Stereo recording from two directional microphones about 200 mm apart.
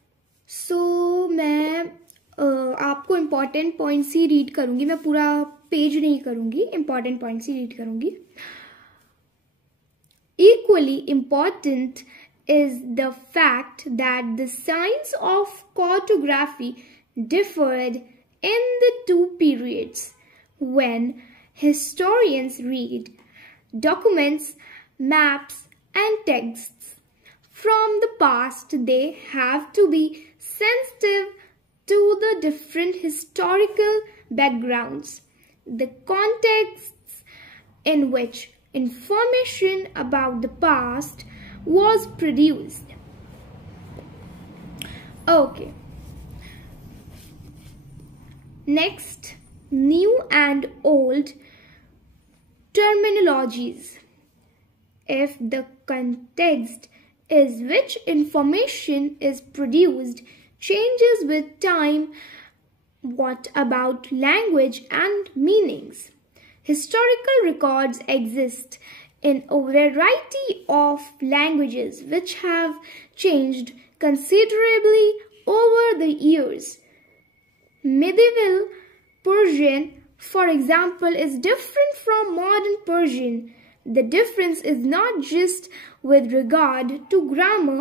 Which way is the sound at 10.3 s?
45° right (ahead or behind).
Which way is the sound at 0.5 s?
50° right (ahead or behind).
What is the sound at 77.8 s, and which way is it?
A woman's voice, 45° right (ahead or behind).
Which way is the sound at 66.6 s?
45° right (ahead or behind).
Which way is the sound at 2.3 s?
50° right (ahead or behind).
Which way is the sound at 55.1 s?
45° right (ahead or behind).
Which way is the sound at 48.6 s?
50° right (ahead or behind).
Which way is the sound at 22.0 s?
50° right (ahead or behind).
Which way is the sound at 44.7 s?
50° right (ahead or behind).